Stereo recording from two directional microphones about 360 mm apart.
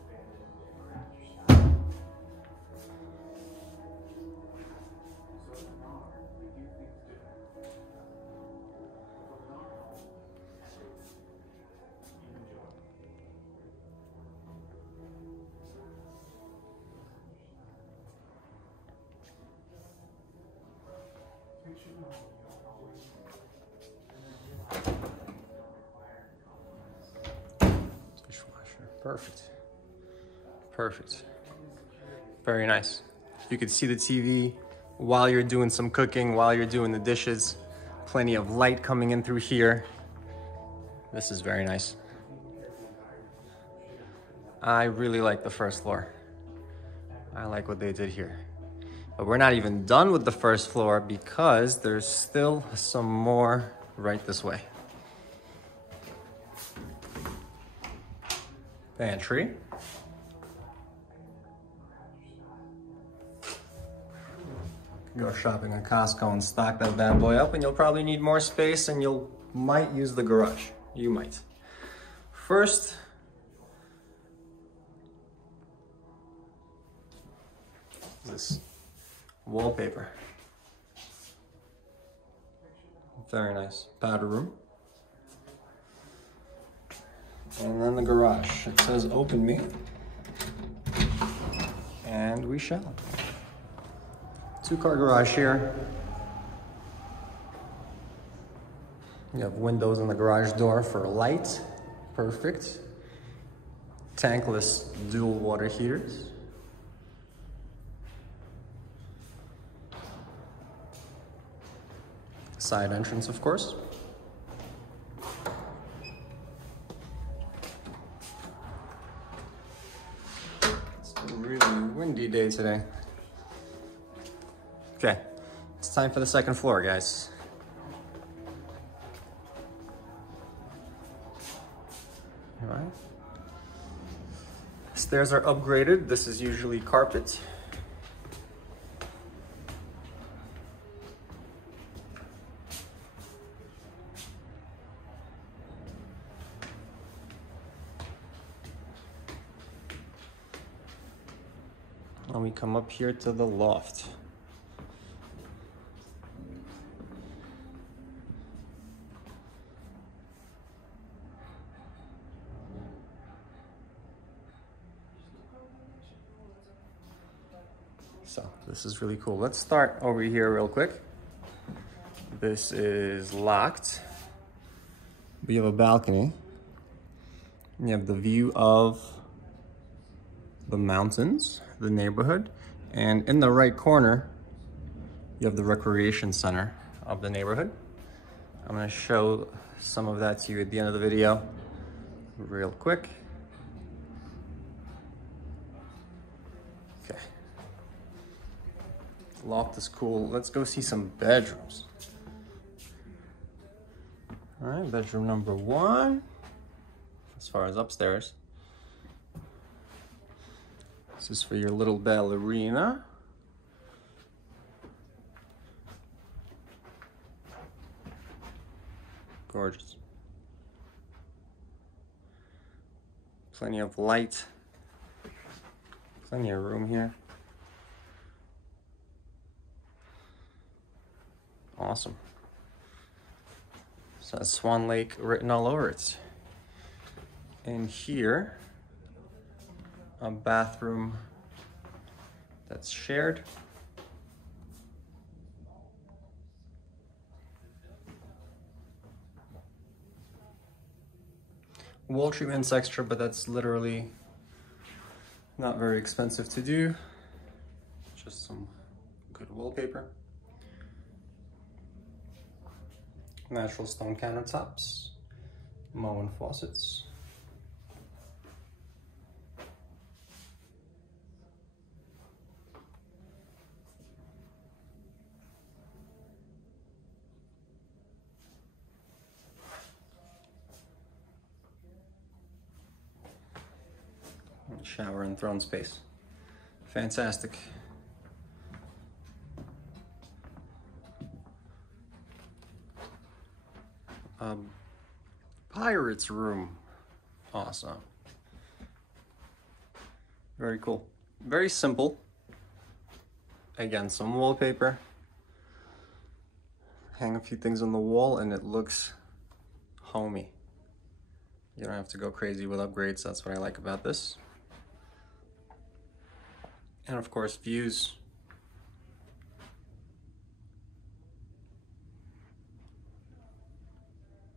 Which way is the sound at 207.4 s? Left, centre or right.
Centre.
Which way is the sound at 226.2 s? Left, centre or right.
Centre.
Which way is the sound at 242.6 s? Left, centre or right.
Centre.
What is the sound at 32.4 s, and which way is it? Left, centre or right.
Speech, centre.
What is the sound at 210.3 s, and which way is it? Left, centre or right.
Speech, centre.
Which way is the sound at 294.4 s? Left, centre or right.
Centre.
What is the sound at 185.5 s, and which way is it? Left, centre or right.
Speech, centre.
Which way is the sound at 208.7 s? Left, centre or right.
Centre.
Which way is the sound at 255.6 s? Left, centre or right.
Centre.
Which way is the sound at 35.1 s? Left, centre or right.
Centre.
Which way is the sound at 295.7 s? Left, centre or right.
Centre.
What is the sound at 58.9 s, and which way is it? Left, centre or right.
Speech, centre.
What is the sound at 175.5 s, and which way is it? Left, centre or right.
Speech, centre.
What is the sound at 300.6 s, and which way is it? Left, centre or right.
Speech, centre.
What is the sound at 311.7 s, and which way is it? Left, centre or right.
Speech, centre.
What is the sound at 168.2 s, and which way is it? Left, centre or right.
Speech, centre.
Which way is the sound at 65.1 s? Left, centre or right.
Centre.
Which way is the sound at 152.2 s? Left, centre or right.
Centre.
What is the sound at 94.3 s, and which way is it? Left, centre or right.
Speech, centre.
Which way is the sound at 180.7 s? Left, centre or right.
Centre.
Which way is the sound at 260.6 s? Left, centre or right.
Centre.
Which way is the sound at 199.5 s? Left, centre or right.
Centre.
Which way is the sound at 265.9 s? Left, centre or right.
Centre.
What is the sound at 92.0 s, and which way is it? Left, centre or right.
Speech, centre.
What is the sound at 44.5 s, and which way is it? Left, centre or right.
Speech, centre.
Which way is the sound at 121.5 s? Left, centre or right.
Centre.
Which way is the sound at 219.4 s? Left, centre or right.
Centre.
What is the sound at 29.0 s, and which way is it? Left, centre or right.
Speech, centre.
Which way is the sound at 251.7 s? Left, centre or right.
Centre.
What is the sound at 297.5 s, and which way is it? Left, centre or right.
Speech, centre.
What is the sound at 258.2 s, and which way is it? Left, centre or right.
Speech, centre.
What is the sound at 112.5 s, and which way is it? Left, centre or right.
Speech, centre.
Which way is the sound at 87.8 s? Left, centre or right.
Centre.